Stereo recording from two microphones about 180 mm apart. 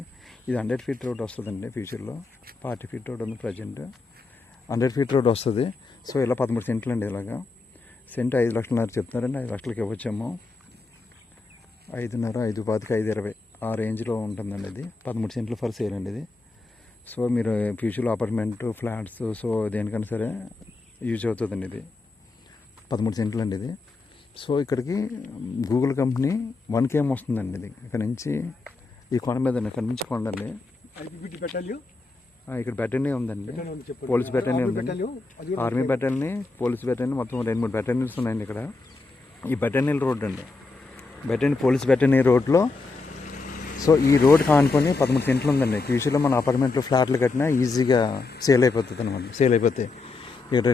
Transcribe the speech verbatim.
ఇది hundred feet road వస్తుందండి ఫ్యూచర్లో. ఫార్టీ ఫీట్ రోడ్ ఉంది ప్రజెంట్, హండ్రెడ్ ఫీట్ రోడ్ వస్తుంది. సో ఇలా పదమూడు సెంట్లు అండి. ఇలాగా సెంట్ ఐదు లక్షలన్నర చెప్తున్నారండి. ఐదు లక్షలకి ఇవ్వచ్చాము. ఐదున్నర ఐదు పాతికి ఐదు ఇరవై ఆ రేంజ్లో ఉంటుందండి. ఇది పదమూడు సెంట్లు ఫర్ సేల్ అండి ఇది. సో మీరు ఫ్యూచర్లో అపార్ట్మెంట్ ఫ్లాట్స్ సో దేనికైనా సరే యూజ్ అవుతుందండి. ఇది పదమూడు సెంట్లు అండి ఇది. సో ఇక్కడికి గూగుల్ కంపెనీ వన్ కేఎం వస్తుందండి. ఇది ఇక్కడ నుంచి ఈ కొండ మీద ఇక్కడ నుంచి కొండండి. ఇక్కడ బెటాలియన్ ఉందండి, పోలీస్ బెటాలియన్ ఉందండి, ఆర్మీ బెటాలియన్, పోలీస్ బెటాలియన్, మొత్తం రెండు మూడు బెటాలియన్స్ ఉన్నాయండి ఇక్కడ. ఈ బెటాలియన్ రోడ్ అండి, బెటాలియన్ పోలీస్ బెటాలియన్ రోడ్లో. సో ఈ రోడ్ కానుకొని పదమూడు సెంట్లు ఉందండి. ఫ్యూచర్లో మన అపార్ట్మెంట్లు ఫ్లాట్లు కట్టినా ఈజీగా సేల్ అయిపోతుంది అనమాట, సేల్ అయిపోతాయి. ఇక్కడ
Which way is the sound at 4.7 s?
20° left (ahead or behind).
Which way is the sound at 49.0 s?
60° left (ahead or behind).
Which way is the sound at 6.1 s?
15° left (ahead or behind).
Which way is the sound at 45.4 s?
65° left (ahead or behind).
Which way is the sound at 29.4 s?
5° left (ahead or behind).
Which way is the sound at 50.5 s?
25° left (ahead or behind).